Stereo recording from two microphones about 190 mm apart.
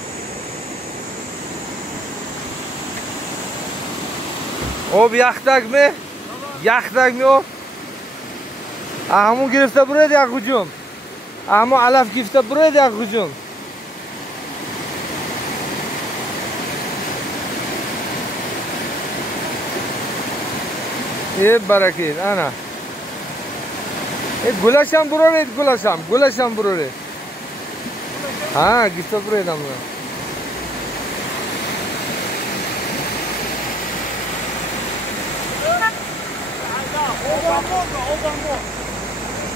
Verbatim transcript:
O bir yaktak mı? Tamam. Yaktak mı o? Ahmu girifte buraya da yakıcım. Ahmu alaf girifte buraya da yakıcım. İyi barakin ana. E gulaşam buraya gulaşam. Gulaşam buraya. Ha girifte buraya da mı? Obama, Obama.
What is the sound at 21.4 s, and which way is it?
Speech, 10° left (ahead or behind).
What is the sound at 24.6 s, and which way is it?
Speech, 15° left (ahead or behind).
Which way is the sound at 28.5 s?
15° left (ahead or behind).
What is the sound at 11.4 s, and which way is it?
Speech, 10° left (ahead or behind).